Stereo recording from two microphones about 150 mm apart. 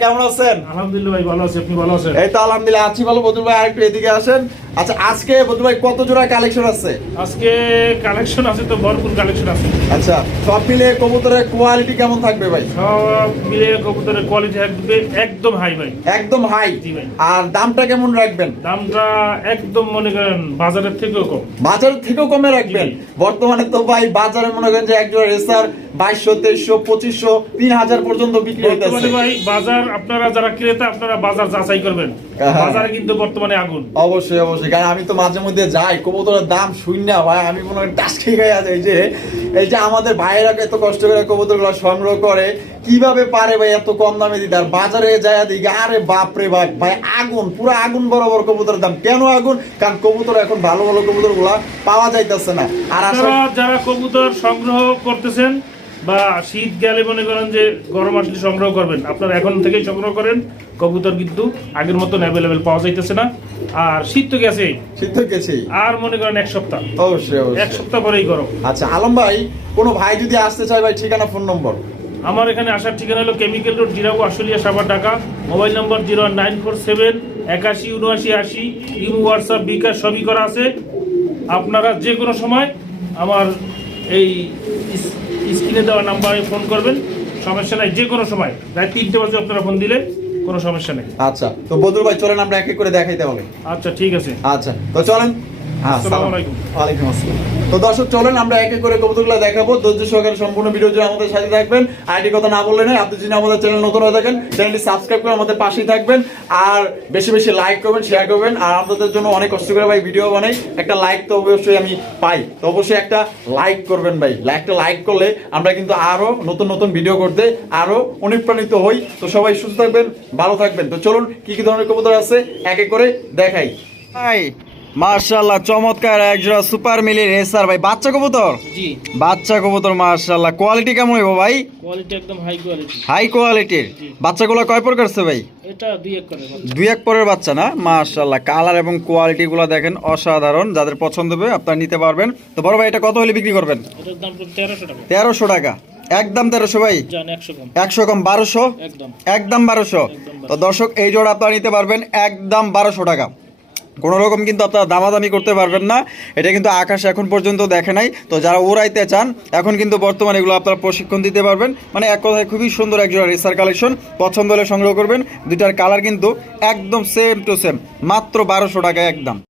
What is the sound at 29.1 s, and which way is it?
Speech, 10° left (ahead or behind).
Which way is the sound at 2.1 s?
20° right (ahead or behind).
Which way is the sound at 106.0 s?
15° right (ahead or behind).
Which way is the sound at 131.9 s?
70° right (ahead or behind).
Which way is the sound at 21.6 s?
20° right (ahead or behind).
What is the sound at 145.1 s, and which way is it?
A man's voice, 20° left (ahead or behind).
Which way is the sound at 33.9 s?
25° right (ahead or behind).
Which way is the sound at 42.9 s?
20° right (ahead or behind).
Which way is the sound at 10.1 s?
20° right (ahead or behind).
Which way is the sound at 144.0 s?
55° right (ahead or behind).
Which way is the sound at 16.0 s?
20° right (ahead or behind).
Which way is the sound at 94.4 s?
20° right (ahead or behind).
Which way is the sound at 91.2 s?
25° right (ahead or behind).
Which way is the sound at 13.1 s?
15° left (ahead or behind).